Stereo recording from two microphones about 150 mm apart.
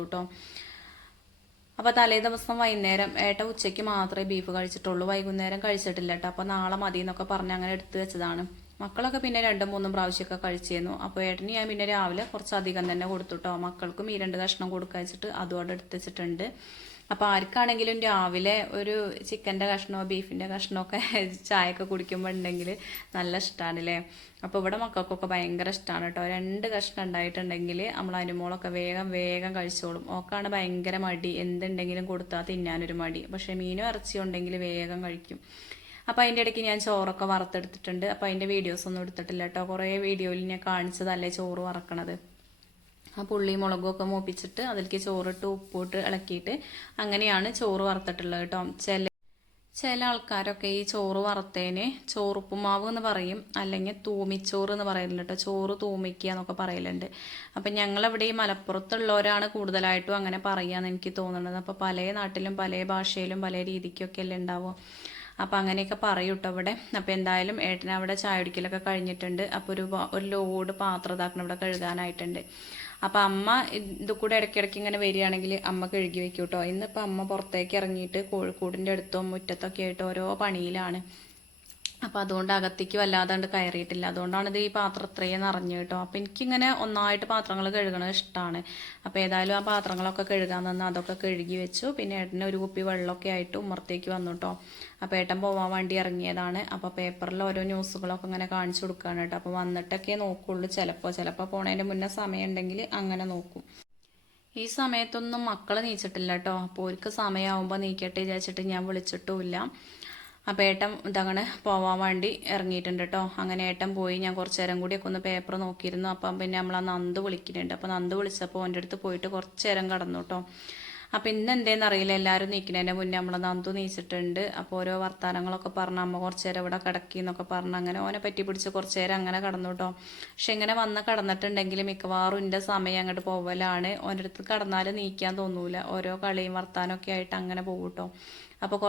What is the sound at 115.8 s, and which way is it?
A woman's voice, 10° left (ahead or behind).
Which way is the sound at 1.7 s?
20° left (ahead or behind).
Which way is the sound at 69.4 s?
10° left (ahead or behind).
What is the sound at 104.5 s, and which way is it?
A woman's voice, 10° left (ahead or behind).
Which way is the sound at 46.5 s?
15° left (ahead or behind).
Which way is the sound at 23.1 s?
10° left (ahead or behind).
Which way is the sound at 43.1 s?
20° left (ahead or behind).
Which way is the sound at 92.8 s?
15° left (ahead or behind).